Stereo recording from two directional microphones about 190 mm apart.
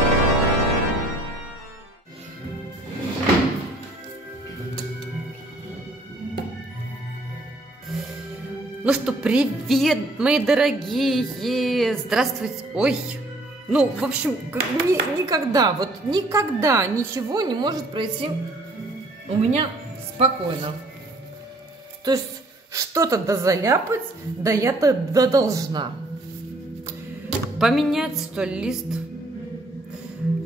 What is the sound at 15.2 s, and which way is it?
Speech, 20° right (ahead or behind).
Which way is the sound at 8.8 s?
5° right (ahead or behind).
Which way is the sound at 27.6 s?
Centre (ahead or behind).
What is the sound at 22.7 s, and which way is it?
A woman's voice, 15° right (ahead or behind).